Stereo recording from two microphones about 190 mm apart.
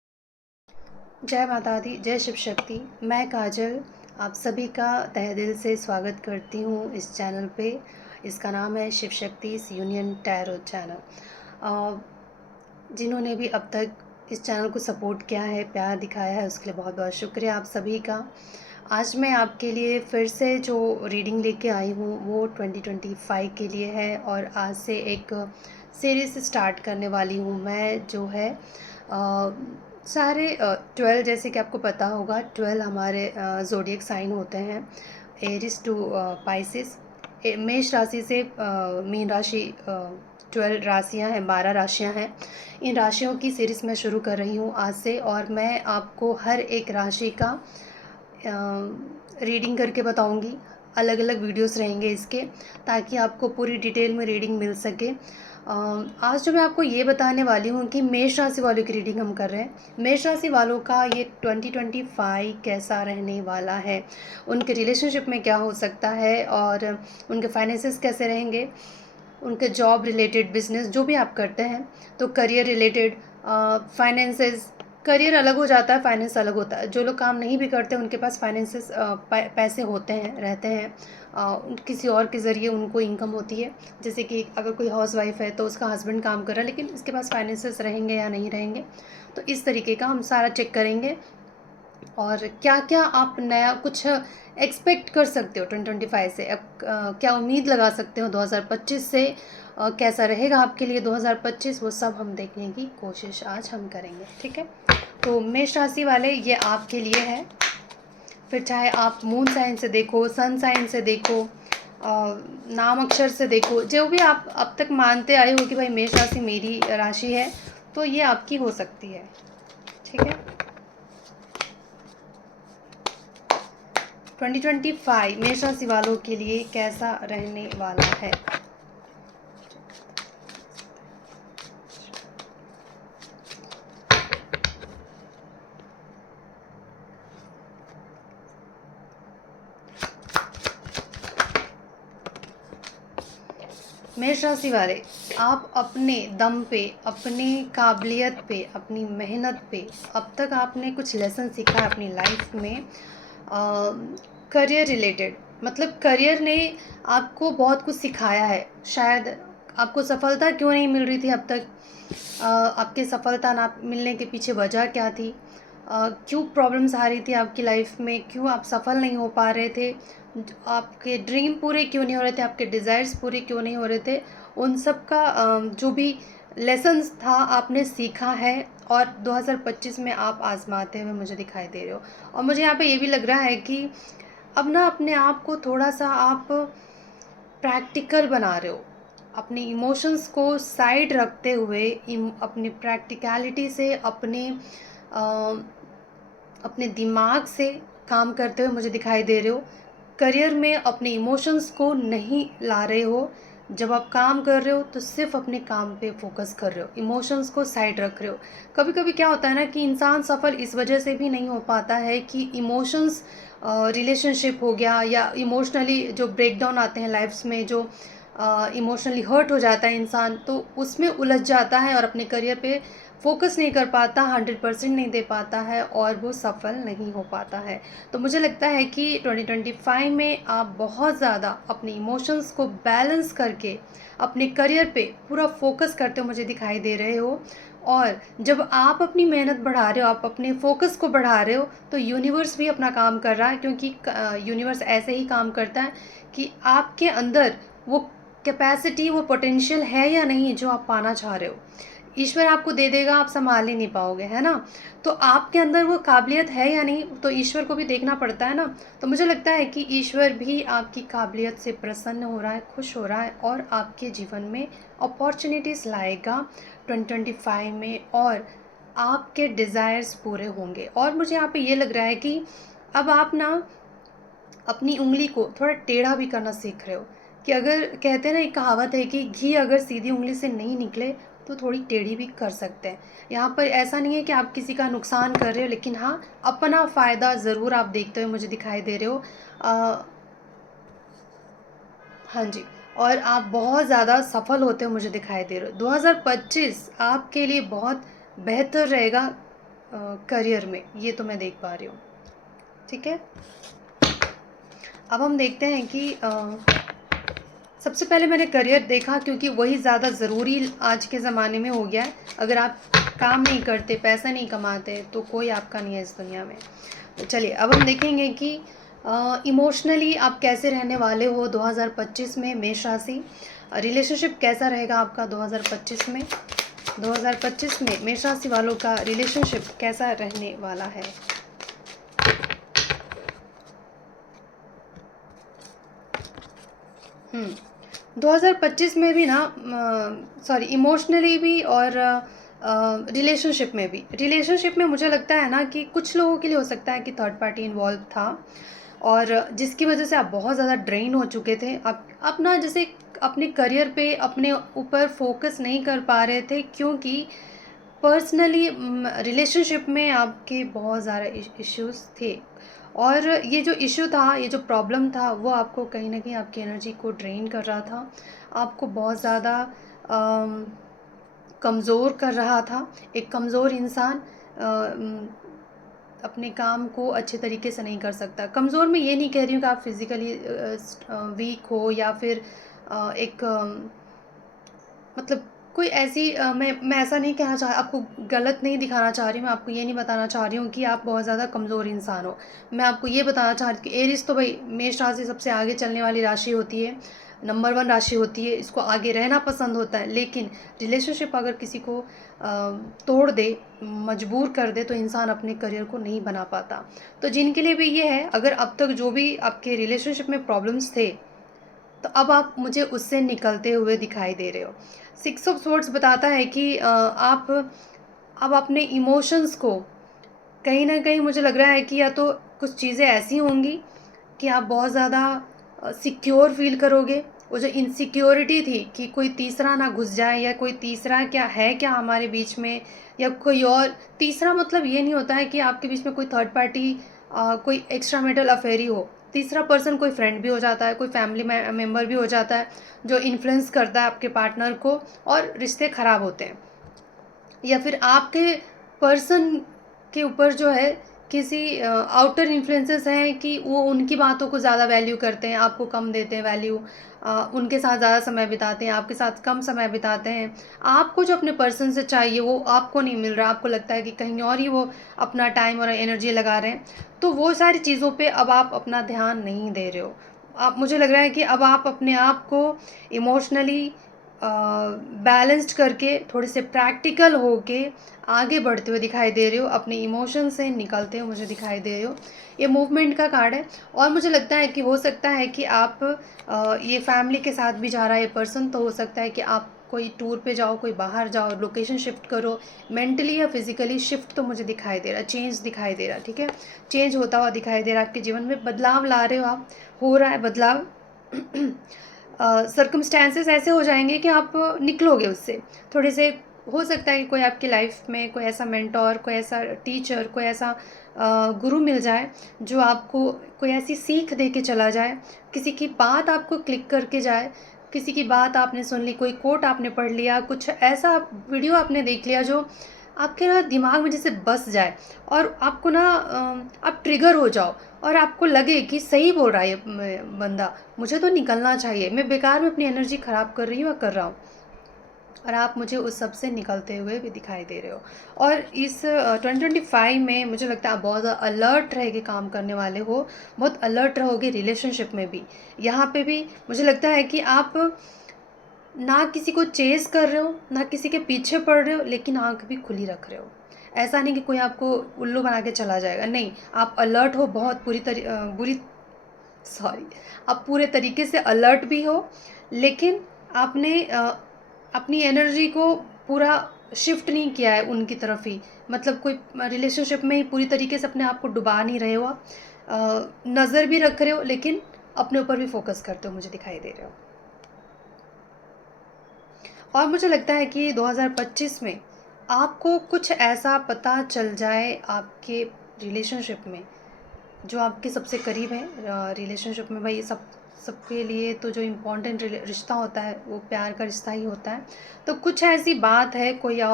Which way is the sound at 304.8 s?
15° right (ahead or behind).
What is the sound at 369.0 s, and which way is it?
A woman's voice, 15° right (ahead or behind).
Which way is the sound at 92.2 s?
15° right (ahead or behind).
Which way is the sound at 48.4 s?
15° right (ahead or behind).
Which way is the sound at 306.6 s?
15° left (ahead or behind).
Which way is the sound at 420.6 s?
15° right (ahead or behind).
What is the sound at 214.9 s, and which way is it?
A woman's voice, 15° right (ahead or behind).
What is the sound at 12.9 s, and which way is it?
A woman's voice, 15° right (ahead or behind).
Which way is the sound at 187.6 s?
15° right (ahead or behind).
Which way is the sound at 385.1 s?
15° right (ahead or behind).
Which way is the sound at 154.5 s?
15° right (ahead or behind).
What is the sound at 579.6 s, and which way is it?
Speech, 15° right (ahead or behind).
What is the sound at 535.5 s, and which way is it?
A woman's voice, 15° right (ahead or behind).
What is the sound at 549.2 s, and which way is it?
A woman's voice, 15° right (ahead or behind).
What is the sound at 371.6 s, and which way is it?
A woman's voice, 15° right (ahead or behind).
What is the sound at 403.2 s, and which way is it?
A woman's voice, 15° right (ahead or behind).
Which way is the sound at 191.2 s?
15° right (ahead or behind).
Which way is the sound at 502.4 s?
15° right (ahead or behind).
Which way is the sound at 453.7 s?
20° right (ahead or behind).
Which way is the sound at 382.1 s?
15° right (ahead or behind).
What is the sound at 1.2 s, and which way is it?
A woman's voice, 15° right (ahead or behind).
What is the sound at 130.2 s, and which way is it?
Shuffling cards, centre (ahead or behind).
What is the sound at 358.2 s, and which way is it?
A woman's voice, 15° right (ahead or behind).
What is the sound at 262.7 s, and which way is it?
A woman's voice, 15° right (ahead or behind).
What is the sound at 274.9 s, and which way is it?
A woman's voice, 15° right (ahead or behind).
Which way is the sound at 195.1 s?
40° left (ahead or behind).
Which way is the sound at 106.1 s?
15° right (ahead or behind).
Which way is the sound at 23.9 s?
15° right (ahead or behind).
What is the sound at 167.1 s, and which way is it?
Speech, 15° right (ahead or behind).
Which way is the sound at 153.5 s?
40° left (ahead or behind).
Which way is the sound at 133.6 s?
20° left (ahead or behind).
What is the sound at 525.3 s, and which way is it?
A woman's voice, 15° right (ahead or behind).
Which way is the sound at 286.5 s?
15° right (ahead or behind).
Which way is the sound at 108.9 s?
40° left (ahead or behind).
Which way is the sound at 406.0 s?
15° right (ahead or behind).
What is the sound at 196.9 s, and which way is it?
A woman's voice, 15° right (ahead or behind).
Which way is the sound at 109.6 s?
15° right (ahead or behind).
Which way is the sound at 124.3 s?
15° right (ahead or behind).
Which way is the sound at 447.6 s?
15° right (ahead or behind).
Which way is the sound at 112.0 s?
35° left (ahead or behind).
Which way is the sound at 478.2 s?
15° right (ahead or behind).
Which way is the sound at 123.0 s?
Centre (ahead or behind).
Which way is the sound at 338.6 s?
15° right (ahead or behind).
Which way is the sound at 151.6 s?
20° left (ahead or behind).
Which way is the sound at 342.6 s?
15° right (ahead or behind).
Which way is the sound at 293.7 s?
15° right (ahead or behind).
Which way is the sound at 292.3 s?
15° right (ahead or behind).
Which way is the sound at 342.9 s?
15° right (ahead or behind).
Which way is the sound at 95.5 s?
15° right (ahead or behind).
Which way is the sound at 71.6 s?
15° right (ahead or behind).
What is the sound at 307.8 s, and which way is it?
A woman's voice, 15° right (ahead or behind).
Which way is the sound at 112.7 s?
15° right (ahead or behind).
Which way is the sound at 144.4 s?
15° right (ahead or behind).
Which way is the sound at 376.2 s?
15° right (ahead or behind).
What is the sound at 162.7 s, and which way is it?
A woman's voice, 15° right (ahead or behind).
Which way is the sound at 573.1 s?
15° right (ahead or behind).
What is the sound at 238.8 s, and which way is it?
A woman's voice, 15° right (ahead or behind).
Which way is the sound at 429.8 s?
15° right (ahead or behind).